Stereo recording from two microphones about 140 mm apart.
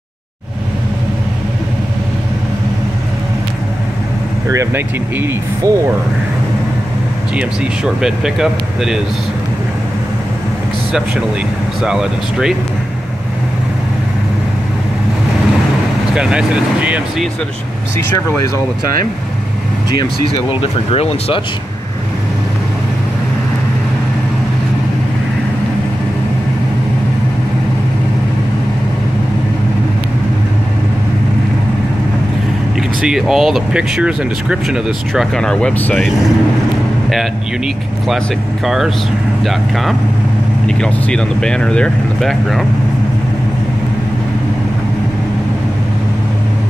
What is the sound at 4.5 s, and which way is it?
Speech, 20° right (ahead or behind).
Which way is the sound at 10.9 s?
5° right (ahead or behind).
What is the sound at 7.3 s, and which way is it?
Speech, 5° right (ahead or behind).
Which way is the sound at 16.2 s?
5° right (ahead or behind).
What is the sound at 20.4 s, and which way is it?
Speech, 45° left (ahead or behind).